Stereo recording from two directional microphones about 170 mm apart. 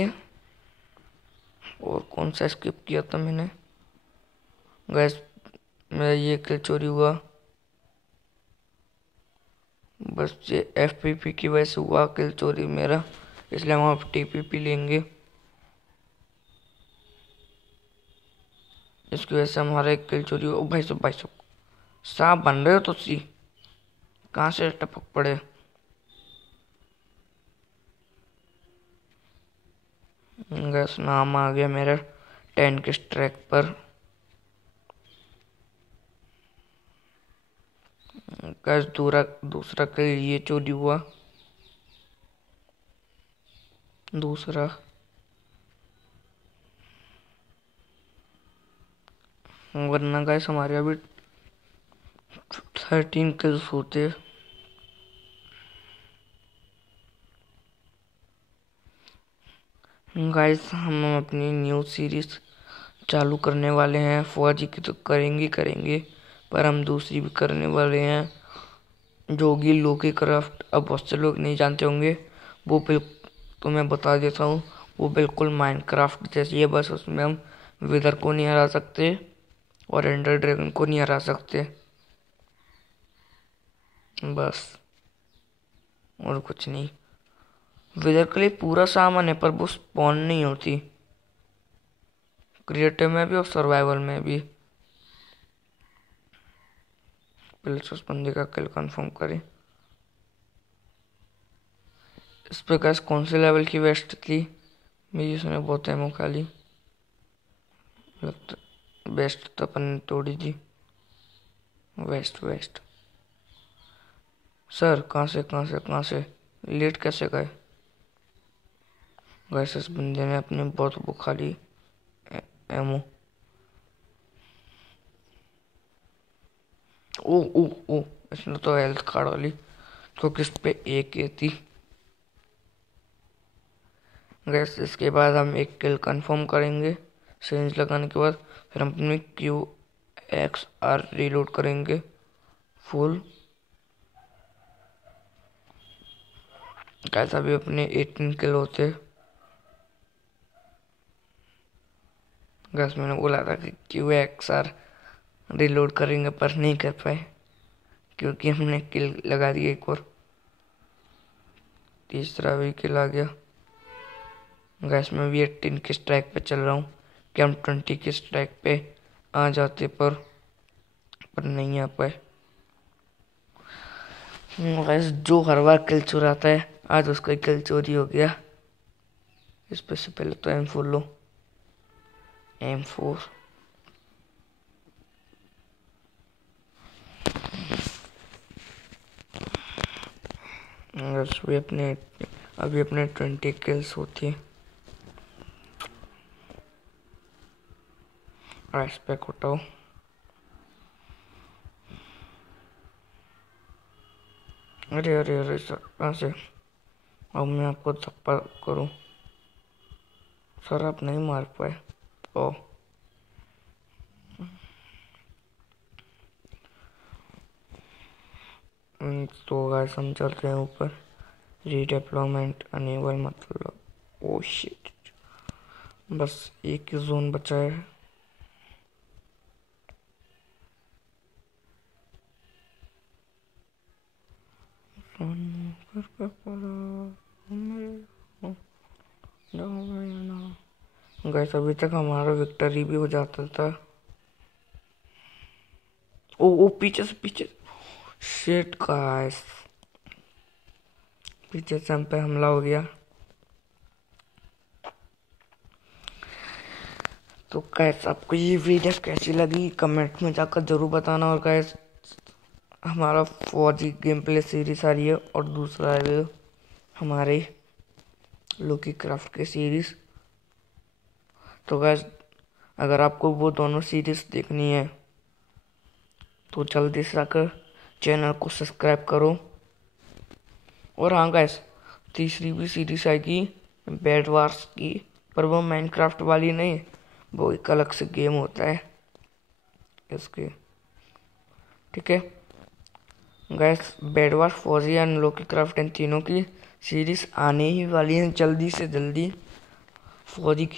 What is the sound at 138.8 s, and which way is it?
Speech, 5° right (ahead or behind).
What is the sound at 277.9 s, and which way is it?
Speech, 10° left (ahead or behind).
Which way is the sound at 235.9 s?
20° left (ahead or behind).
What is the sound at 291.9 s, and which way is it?
Speech, 15° left (ahead or behind).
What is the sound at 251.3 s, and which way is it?
Speech, 15° left (ahead or behind).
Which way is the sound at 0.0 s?
5° right (ahead or behind).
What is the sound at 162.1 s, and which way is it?
Speech, 5° left (ahead or behind).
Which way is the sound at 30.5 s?
5° left (ahead or behind).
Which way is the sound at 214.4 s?
Centre (ahead or behind).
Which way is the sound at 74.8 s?
Centre (ahead or behind).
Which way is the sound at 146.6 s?
5° left (ahead or behind).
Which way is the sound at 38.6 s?
5° left (ahead or behind).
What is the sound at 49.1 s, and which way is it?
Speech, 5° right (ahead or behind).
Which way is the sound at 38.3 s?
5° right (ahead or behind).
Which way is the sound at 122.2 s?
5° left (ahead or behind).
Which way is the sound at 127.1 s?
Centre (ahead or behind).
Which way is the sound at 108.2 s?
Centre (ahead or behind).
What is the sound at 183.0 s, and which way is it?
Speech, 5° left (ahead or behind).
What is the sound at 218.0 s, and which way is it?
Speech, centre (ahead or behind).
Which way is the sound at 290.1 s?
15° left (ahead or behind).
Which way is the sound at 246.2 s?
10° left (ahead or behind).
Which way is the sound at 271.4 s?
15° left (ahead or behind).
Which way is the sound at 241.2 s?
15° left (ahead or behind).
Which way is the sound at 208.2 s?
10° left (ahead or behind).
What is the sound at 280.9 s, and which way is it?
Speech, centre (ahead or behind).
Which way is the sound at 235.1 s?
10° left (ahead or behind).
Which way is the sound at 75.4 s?
5° right (ahead or behind).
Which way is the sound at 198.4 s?
5° left (ahead or behind).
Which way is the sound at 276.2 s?
10° left (ahead or behind).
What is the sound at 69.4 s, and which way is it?
Speech, 5° left (ahead or behind).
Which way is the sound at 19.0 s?
5° left (ahead or behind).